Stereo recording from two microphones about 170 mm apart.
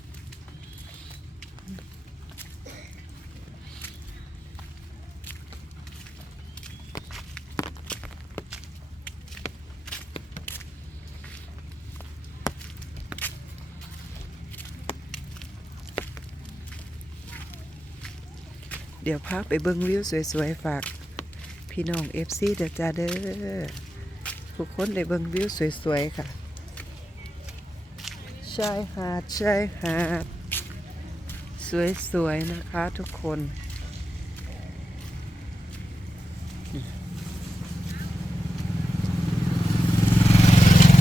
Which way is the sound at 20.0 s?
20° left (ahead or behind).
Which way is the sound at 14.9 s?
35° left (ahead or behind).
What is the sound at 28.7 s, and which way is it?
Speech, 20° left (ahead or behind).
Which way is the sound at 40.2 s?
40° left (ahead or behind).